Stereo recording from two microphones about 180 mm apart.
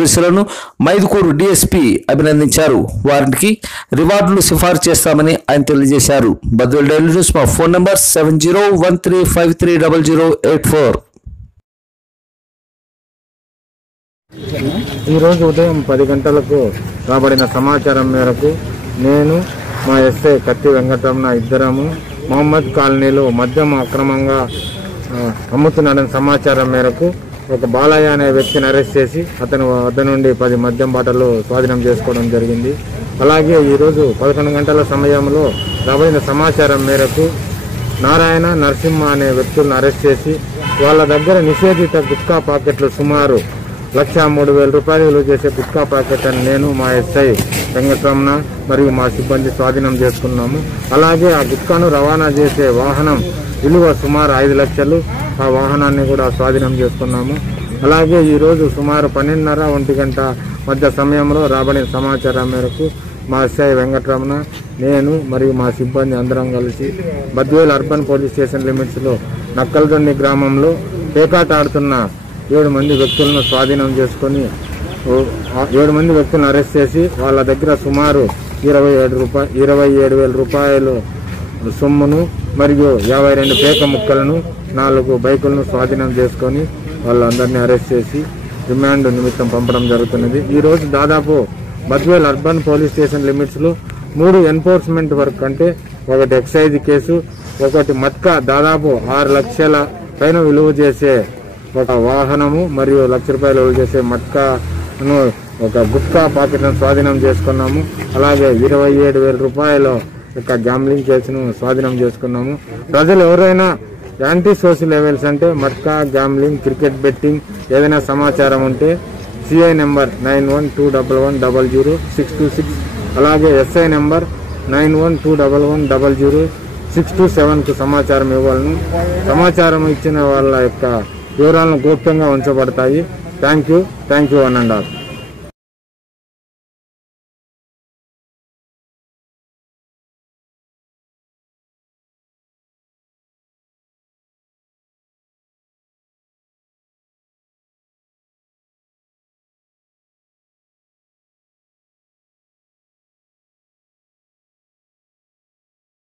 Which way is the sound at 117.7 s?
20° right (ahead or behind).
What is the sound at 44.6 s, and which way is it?
A man's voice, 15° right (ahead or behind).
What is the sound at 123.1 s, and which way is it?
Speech, 20° right (ahead or behind).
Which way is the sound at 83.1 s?
15° right (ahead or behind).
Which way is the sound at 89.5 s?
20° right (ahead or behind).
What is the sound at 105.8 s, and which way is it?
Speech, 20° right (ahead or behind).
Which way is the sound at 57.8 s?
15° right (ahead or behind).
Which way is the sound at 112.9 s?
15° right (ahead or behind).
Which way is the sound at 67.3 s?
20° right (ahead or behind).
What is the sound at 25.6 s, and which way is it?
A man's voice, 15° right (ahead or behind).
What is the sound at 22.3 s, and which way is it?
A man's voice, 20° right (ahead or behind).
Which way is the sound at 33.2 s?
20° right (ahead or behind).